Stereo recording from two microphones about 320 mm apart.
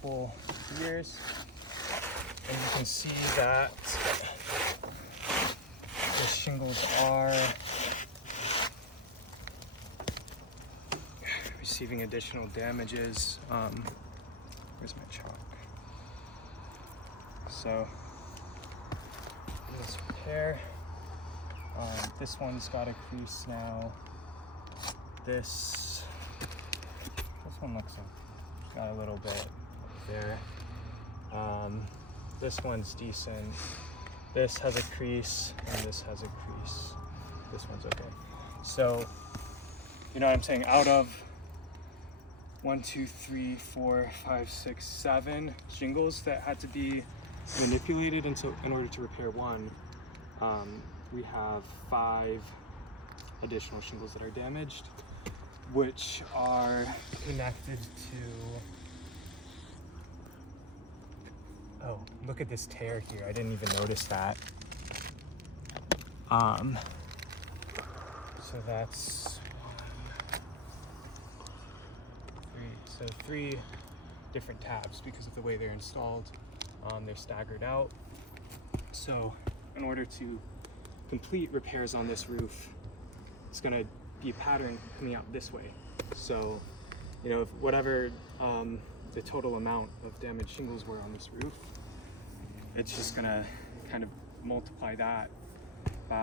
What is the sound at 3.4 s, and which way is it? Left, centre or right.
Speech, left.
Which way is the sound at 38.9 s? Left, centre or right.
Centre.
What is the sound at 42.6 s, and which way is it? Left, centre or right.
Speech, left.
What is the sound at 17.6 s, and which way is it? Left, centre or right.
Speech, left.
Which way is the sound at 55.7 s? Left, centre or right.
Centre.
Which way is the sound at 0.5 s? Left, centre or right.
Centre.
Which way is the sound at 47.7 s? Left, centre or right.
Left.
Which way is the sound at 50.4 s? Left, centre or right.
Centre.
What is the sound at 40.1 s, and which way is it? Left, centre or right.
Speech, left.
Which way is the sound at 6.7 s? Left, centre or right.
Centre.